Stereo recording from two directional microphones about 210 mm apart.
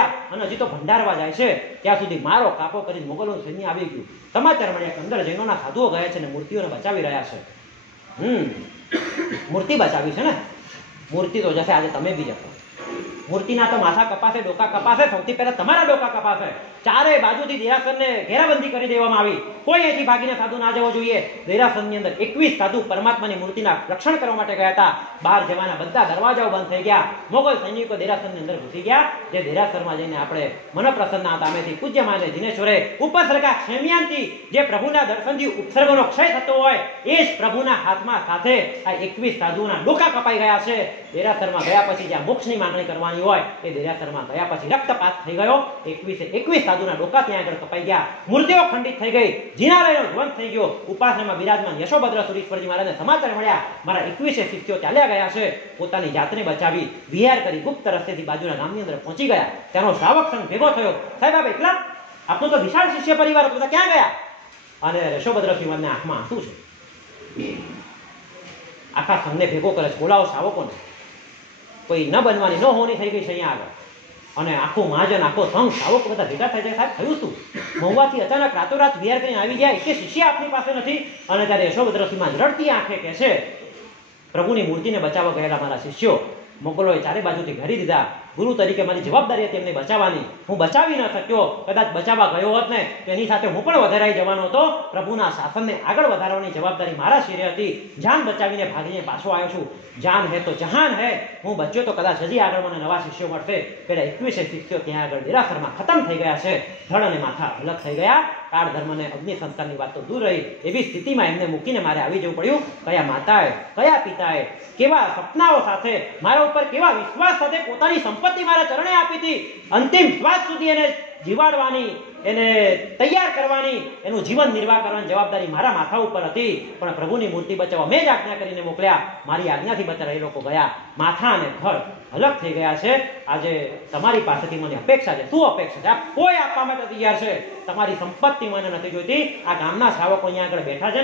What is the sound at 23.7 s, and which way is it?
A man's voice, 30° left (ahead or behind).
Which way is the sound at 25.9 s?
25° left (ahead or behind).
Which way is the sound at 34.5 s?
30° left (ahead or behind).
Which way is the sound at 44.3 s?
30° left (ahead or behind).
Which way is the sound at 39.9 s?
30° left (ahead or behind).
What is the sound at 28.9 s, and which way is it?
Speech, 30° left (ahead or behind).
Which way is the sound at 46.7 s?
30° left (ahead or behind).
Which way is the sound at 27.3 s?
30° left (ahead or behind).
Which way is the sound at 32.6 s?
30° left (ahead or behind).